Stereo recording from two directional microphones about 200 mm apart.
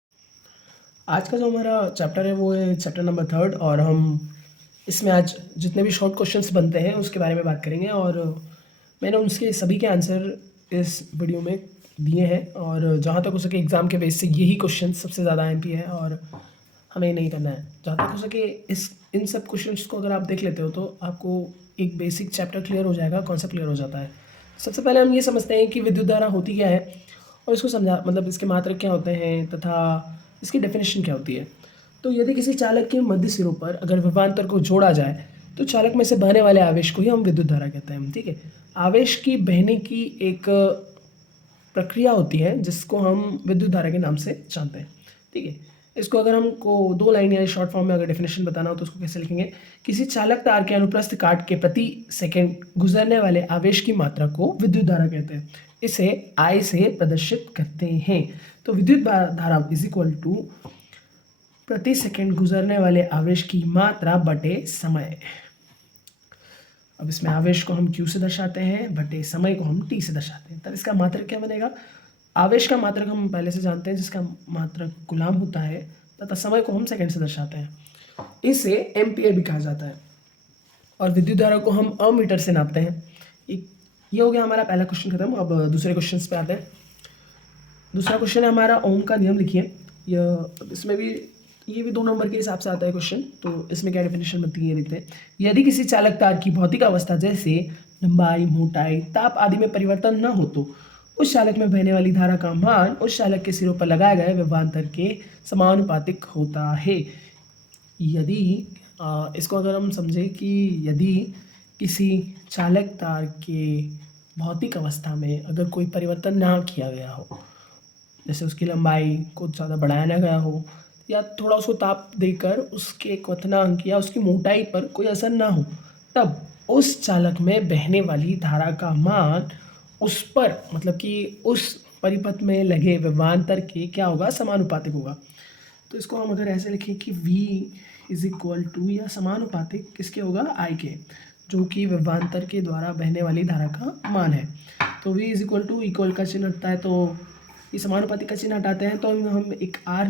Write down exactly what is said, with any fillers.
आज का जो हमारा चैप्टर है वो है चैप्टर नंबर थर्ड और हम इसमें आज जितने भी शॉर्ट क्वेश्चंस बनते हैं उसके बारे में बात करेंगे और मैंने उसके सभी के आंसर इस वीडियो में दिए हैं और जहाँ तक हो सके एग्ज़ाम के बेस से यही क्वेश्चन सबसे ज़्यादा एम पी है और हमें नहीं करना है। जहाँ तक हो सके इस इन सब क्वेश्चंस को अगर आप देख लेते हो तो आपको एक बेसिक चैप्टर क्लियर हो जाएगा, कॉन्सेप्ट क्लियर हो जाता है। सबसे पहले हम ये समझते हैं कि विद्युत धारा होती क्या है और इसको समझा मतलब इसके मात्रक क्या होते हैं तथा इसकी डेफिनेशन क्या होती है। तो यदि किसी चालक के मध्य सिरों पर अगर विभवांतर को जोड़ा जाए तो चालक में से बहने वाले आवेश को ही हम विद्युत धारा कहते हैं। ठीक है, आवेश की बहने की एक प्रक्रिया होती है जिसको हम विद्युत धारा के नाम से जानते हैं। ठीक है, इसको अगर हमको दो लाइन या शॉर्ट फॉर्म में अगर डेफिनेशन बताना हो तो उसको कैसे लिखेंगे, किसी चालक तार के अनुप्रस्थ काट के प्रति सेकंड गुजरने वाले आवेश की मात्रा को विद्युत धारा कहते हैं। इसे आई से प्रदर्शित करते हैं। तो विद्युत धारा इज इक्वल टू प्रति सेकंड गुजरने वाले आवेश की मात्रा बटे समय। अब इसमें आवेश को हम Q से दर्शाते हैं बटे समय को हम T से दर्शाते हैं। तब इसका मात्रक क्या बनेगा, आवेश का मात्रक हम पहले से जानते हैं जिसका मात्रक गुलाम होता है तथा समय को हम सेकंड से दर्शाते हैं। इसे एम्पियर भी कहा जाता है और विद्युत धारा को हम अमीटर से नापते हैं। ये हो गया हमारा पहला क्वेश्चन खत्म। अब दूसरे क्वेश्चन पे आते हैं। दूसरा क्वेश्चन है हमारा ओम का नियम लिखिए। यह इसमें भी ये भी दो नंबर के हिसाब से आता है क्वेश्चन। तो इसमें क्या डेफिनेशन बनती है देखते हैं। यदि किसी चालक तार की भौतिक अवस्था जैसे लंबाई, मोटाई, ताप आदि में परिवर्तन न हो तो उस चालक में बहने वाली धारा का मान उस चालक के सिरों पर लगाए गए विभवांतर के समानुपातिक होता है। यदि आ, इसको अगर हम समझें कि यदि किसी चालक तार के भौतिक अवस्था में अगर कोई परिवर्तन ना किया गया हो, जैसे उसकी लंबाई को ज़्यादा बढ़ाया ना गया हो या थोड़ा उसको ताप देकर उसके क्वथनांक या उसकी मोटाई पर कोई असर ना हो, तब उस चालक में बहने वाली धारा का मान उस पर मतलब कि उस परिपथ में लगे विभवांतर के क्या होगा, समानुपातिक होगा। तो इसको हम अगर ऐसे लिखें कि V इज इक्वल टू या समानुपातिक किसके होगा, I के, जो कि विभवांतर के द्वारा बहने वाली धारा का मान है। तो V is equal two equal का चिन्ह हटता है तो ये समानुपातिक का चिन्ह हटाते हैं तो हम एक R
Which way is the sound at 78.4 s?
20° left (ahead or behind).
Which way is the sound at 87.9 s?
45° left (ahead or behind).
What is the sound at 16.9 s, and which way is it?
Speech, 25° left (ahead or behind).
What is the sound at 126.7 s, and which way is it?
Speech, 40° left (ahead or behind).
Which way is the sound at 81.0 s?
45° left (ahead or behind).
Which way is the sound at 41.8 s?
40° left (ahead or behind).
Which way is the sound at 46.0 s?
40° left (ahead or behind).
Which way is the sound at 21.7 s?
35° left (ahead or behind).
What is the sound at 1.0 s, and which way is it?
A woman's voice, 25° left (ahead or behind).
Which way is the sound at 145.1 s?
55° left (ahead or behind).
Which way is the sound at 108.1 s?
40° left (ahead or behind).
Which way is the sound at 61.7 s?
45° left (ahead or behind).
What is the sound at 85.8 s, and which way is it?
Speech, 45° left (ahead or behind).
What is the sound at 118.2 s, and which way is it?
Speech, 40° left (ahead or behind).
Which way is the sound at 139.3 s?
55° left (ahead or behind).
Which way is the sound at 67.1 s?
50° left (ahead or behind).